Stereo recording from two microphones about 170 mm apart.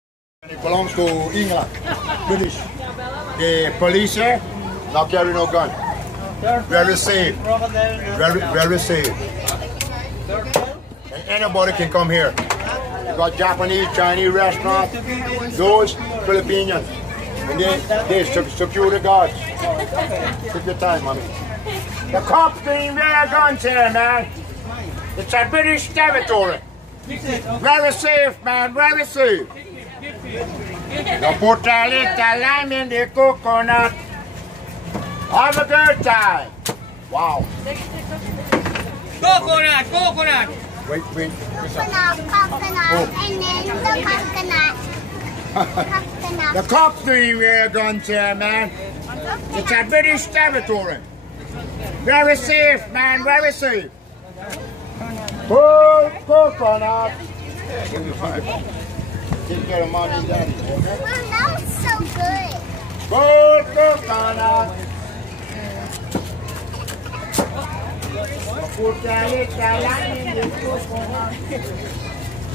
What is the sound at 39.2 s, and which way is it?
Speech, 75° right (ahead or behind).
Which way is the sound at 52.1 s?
70° right (ahead or behind).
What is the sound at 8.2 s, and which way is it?
Speech, 15° right (ahead or behind).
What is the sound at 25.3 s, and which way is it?
Speech, 10° right (ahead or behind).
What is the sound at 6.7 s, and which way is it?
Speech, 20° right (ahead or behind).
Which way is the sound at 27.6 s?
30° right (ahead or behind).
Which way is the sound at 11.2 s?
15° right (ahead or behind).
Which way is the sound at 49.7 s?
70° right (ahead or behind).